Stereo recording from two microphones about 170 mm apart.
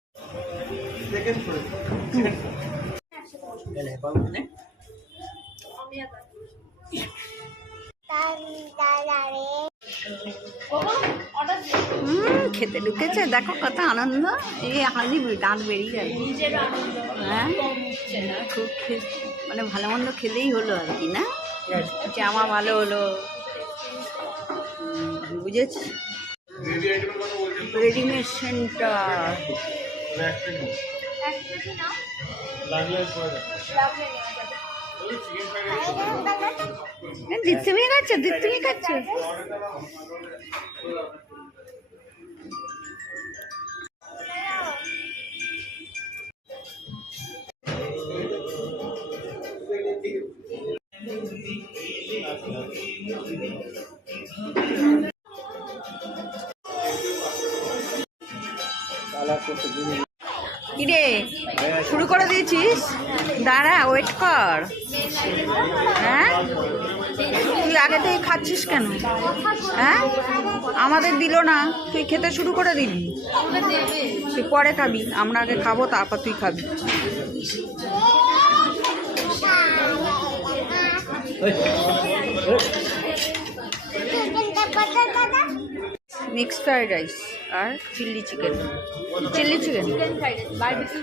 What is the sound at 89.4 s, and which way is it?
A woman's voice, 5° right (ahead or behind).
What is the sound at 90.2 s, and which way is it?
A woman's voice, 5° left (ahead or behind).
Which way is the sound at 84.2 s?
25° left (ahead or behind).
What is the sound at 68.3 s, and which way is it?
Music, centre (ahead or behind).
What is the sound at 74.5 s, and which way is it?
A woman's voice, centre (ahead or behind).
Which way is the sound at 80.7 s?
25° left (ahead or behind).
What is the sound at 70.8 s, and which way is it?
A woman's voice, 5° right (ahead or behind).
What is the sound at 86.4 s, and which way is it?
A woman's voice, 5° left (ahead or behind).